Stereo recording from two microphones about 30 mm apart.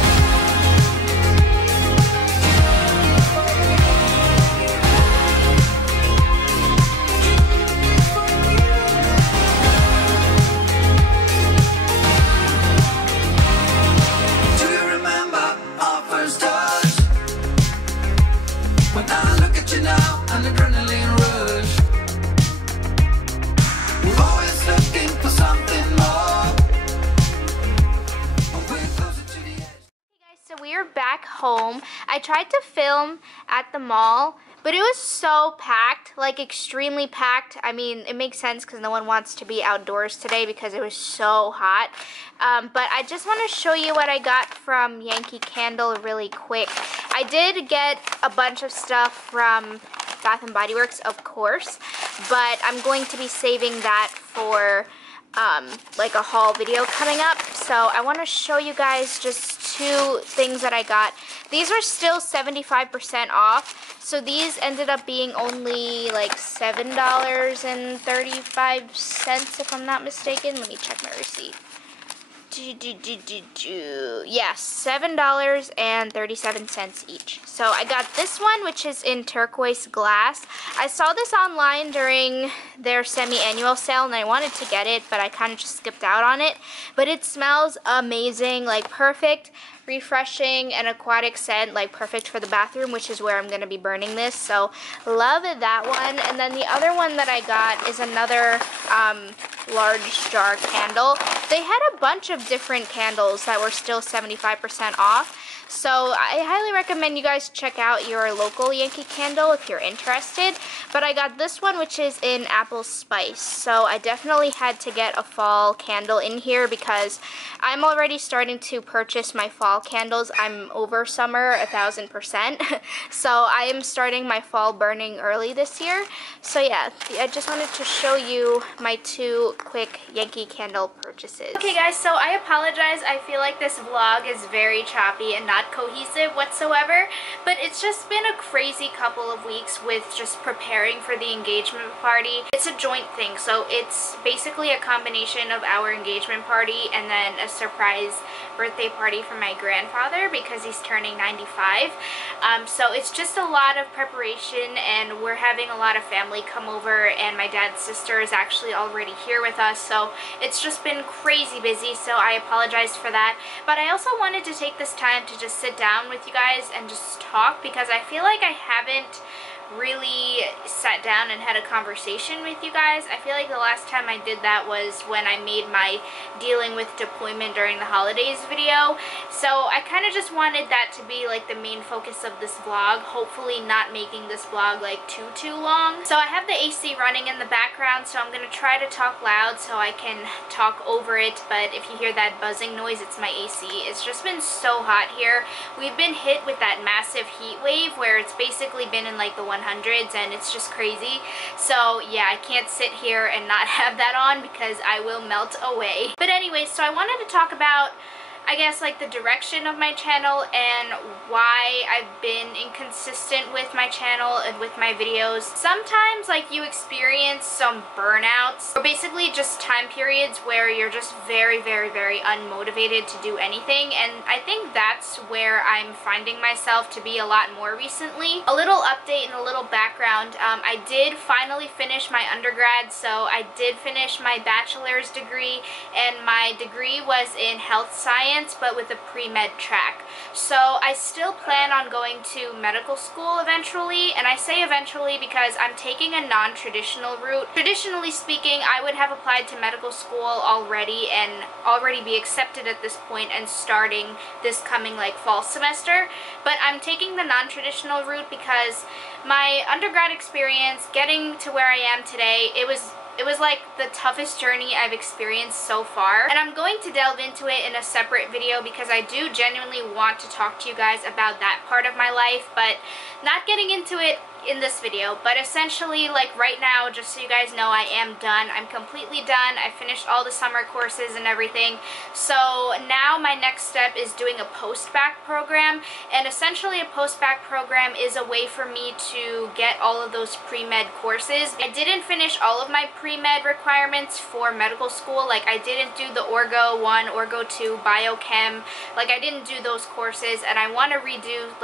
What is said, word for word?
Back home. I tried to film at the mall, but it was so packed, like extremely packed. I mean, it makes sense because no one wants to be outdoors today because it was so hot. Um, but I just want to show you what I got from Yankee Candle really quick. I did get a bunch of stuff from Bath and Body Works, of course, but I'm going to be saving that for um, like a haul video coming up. So I want to show you guys just two things that I got. These are still seventy-five percent off, so these ended up being only like seven dollars and thirty-five cents if I'm not mistaken. Let me check my receipt. Do, do, do, do, do. Yeah, seven dollars and thirty-seven cents each. So I got this one, which is in turquoise glass. I saw this online during their semi-annual sale, and I wanted to get it, but I kind of just skipped out on it. But it smells amazing, like perfect, refreshing, and aquatic scent, like perfect for the bathroom, which is where I'm going to be burning this. So love that one. And then the other one that I got is another um, large jar candle. They had a bunch of different candles that were still seventy-five percent off. So I highly recommend you guys check out your local Yankee Candle if you're interested. But I got this one, which is in apple spice. So I definitely had to get a fall candle in here because I'm already starting to purchase my fall candles. I'm over summer a thousand percent. So I am starting my fall burning early this year. So yeah, I just wanted to show you my two quick Yankee Candle purchases. Okay guys, so I apologize. I feel like this vlog is very choppy and not cohesive whatsoever, but it's just been a crazy couple of weeks with just preparing for the engagement party. It's a joint thing, so it's basically a combination of our engagement party and then a surprise birthday party for my grandfather because he's turning ninety-five. Um, so it's just a lot of preparation, and we're having a lot of family come over, and my dad's sister is actually already here with us, so it's just been crazy busy, so I apologize for that. But I also wanted to take this time to just sit down with you guys and just talk because I feel like I haven't really sat down and had a conversation with you guys. I feel like the last time I did that was when I made my dealing with deployment during the holidays video. So I kind of just wanted that to be like the main focus of this vlog, hopefully not making this vlog like too too long. So I have the A C running in the background, so I'm gonna try to talk loud so I can talk over it, but if you hear that buzzing noise, it's my A C. It's just been so hot here. We've been hit with that massive heat wave where it's basically been in like the one hundreds, and it's just crazy. So yeah, I can't sit here and not have that on because I will melt away. But anyway, so I wanted to talk about, I guess, like the direction of my channel and why I've been inconsistent with my channel and with my videos. Sometimes like you experience some burnouts, or basically just time periods where you're just very very very unmotivated to do anything, and I think that's where I'm finding myself to be a lot more recently. A little update and a little background, um, I did finally finish my undergrad, so I did finish my bachelor's degree, and my degree was in health science but with a pre-med track. So I still plan on going to medical school eventually, and I say eventually because I'm taking a non-traditional route. Traditionally speaking, I would have applied to medical school already and already be accepted at this point and starting this coming like fall semester, but I'm taking the non-traditional route because my undergrad experience, getting to where I am today, it was It was like the toughest journey I've experienced so far, and I'm going to delve into it in a separate video because I do genuinely want to talk to you guys about that part of my life, but not getting into it in this video. But essentially, like right now, just so you guys know, I am done. I'm completely done. I finished all the summer courses and everything. So now my next step is doing a post-bac program, and essentially a post-bac program is a way for me to get all of those pre-med courses. I didn't finish all of my pre-med requirements for medical school. Like I didn't do the Orgo one, Orgo two, Biochem. Like I didn't do those courses, and I want to redo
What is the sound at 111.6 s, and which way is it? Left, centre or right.
A woman's voice, centre.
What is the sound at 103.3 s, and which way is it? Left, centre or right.
Speech, centre.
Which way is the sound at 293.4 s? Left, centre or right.
Centre.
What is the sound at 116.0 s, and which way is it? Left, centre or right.
A woman's voice, centre.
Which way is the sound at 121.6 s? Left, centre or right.
Centre.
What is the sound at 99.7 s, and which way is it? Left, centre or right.
Speech, left.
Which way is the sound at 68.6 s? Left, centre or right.
Centre.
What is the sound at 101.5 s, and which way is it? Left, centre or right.
A woman's voice, centre.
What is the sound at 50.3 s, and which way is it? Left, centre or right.
A woman's voice, centre.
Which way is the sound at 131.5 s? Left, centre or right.
Centre.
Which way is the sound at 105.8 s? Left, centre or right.
Centre.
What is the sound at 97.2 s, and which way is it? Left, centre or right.
Speech, centre.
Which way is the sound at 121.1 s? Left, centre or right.
Centre.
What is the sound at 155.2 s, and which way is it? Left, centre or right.
Speech, centre.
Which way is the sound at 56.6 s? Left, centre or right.
Centre.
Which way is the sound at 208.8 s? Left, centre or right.
Centre.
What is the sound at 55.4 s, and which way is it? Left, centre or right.
Speech, centre.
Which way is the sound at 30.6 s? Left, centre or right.
Centre.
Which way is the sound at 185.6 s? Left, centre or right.
Centre.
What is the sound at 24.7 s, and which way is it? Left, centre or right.
Music, centre.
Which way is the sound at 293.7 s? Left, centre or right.
Centre.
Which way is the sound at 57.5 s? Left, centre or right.
Centre.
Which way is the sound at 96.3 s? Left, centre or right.
Centre.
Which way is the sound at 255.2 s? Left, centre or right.
Centre.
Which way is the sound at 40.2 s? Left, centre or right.
Centre.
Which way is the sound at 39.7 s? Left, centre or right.
Centre.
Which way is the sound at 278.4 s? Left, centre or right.
Centre.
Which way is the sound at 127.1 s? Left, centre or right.
Centre.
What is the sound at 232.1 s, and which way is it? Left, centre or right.
A woman's voice, centre.